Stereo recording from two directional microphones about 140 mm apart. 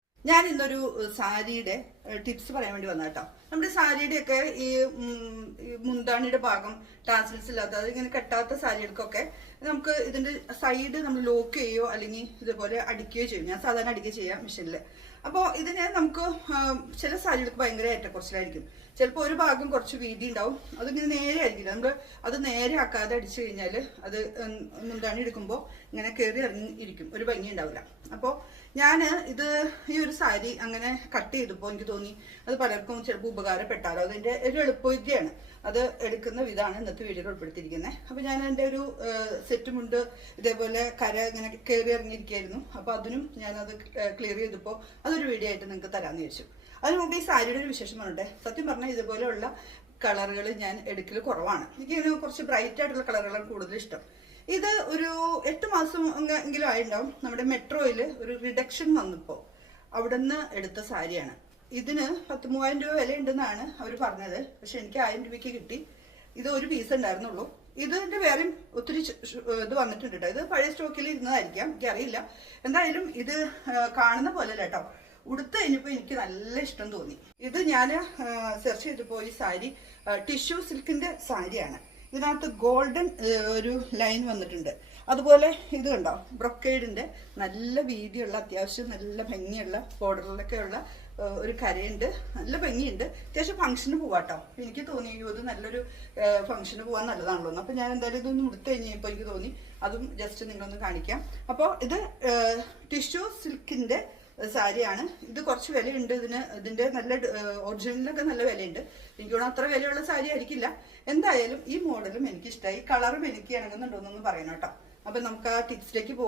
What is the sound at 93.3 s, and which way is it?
A woman's voice, 20° right (ahead or behind).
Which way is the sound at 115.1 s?
30° right (ahead or behind).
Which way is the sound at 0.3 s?
30° right (ahead or behind).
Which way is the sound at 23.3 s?
30° right (ahead or behind).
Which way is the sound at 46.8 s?
25° right (ahead or behind).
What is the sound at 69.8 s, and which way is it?
A woman's voice, 25° right (ahead or behind).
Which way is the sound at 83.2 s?
45° right (ahead or behind).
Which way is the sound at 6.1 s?
25° right (ahead or behind).